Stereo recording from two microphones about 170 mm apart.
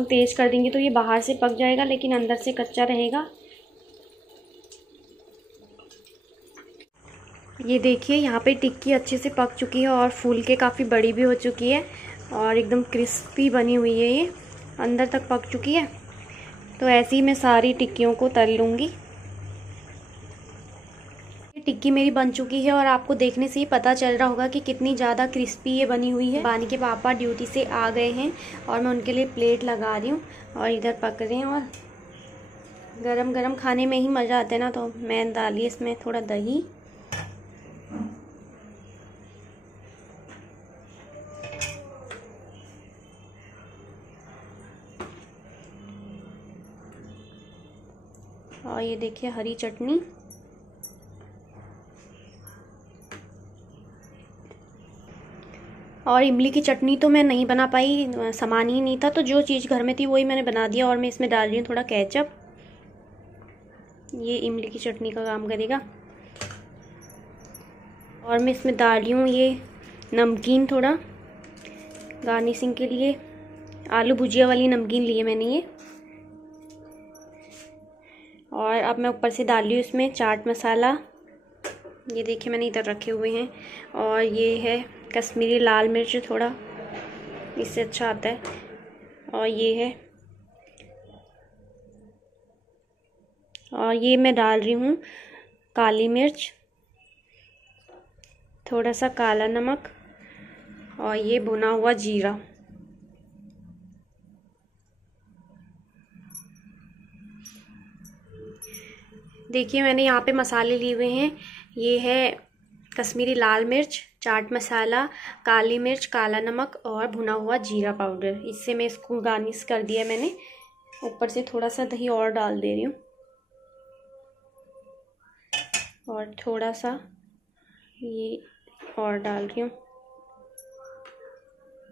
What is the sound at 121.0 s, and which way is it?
Speech, 20° left (ahead or behind).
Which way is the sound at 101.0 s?
5° left (ahead or behind).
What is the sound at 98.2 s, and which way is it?
Speech, 10° left (ahead or behind).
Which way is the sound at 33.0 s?
15° left (ahead or behind).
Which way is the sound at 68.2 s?
5° left (ahead or behind).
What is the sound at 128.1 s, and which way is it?
Speech, 20° left (ahead or behind).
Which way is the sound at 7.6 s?
5° left (ahead or behind).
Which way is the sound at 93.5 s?
5° left (ahead or behind).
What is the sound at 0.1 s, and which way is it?
A woman's voice, 5° left (ahead or behind).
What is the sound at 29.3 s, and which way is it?
A woman's voice, 15° left (ahead or behind).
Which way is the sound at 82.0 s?
5° left (ahead or behind).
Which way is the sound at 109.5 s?
Centre (ahead or behind).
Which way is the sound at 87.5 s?
10° left (ahead or behind).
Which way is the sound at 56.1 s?
5° left (ahead or behind).